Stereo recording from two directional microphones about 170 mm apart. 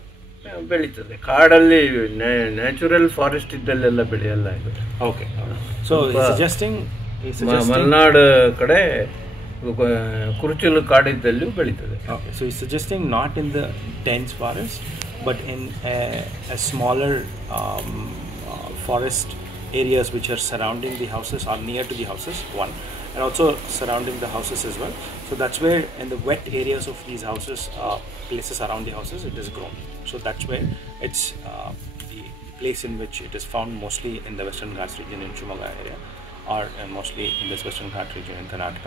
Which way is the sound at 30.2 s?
30° right (ahead or behind).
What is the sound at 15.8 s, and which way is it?
Speech, 35° right (ahead or behind).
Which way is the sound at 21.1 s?
25° right (ahead or behind).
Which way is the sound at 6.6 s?
35° right (ahead or behind).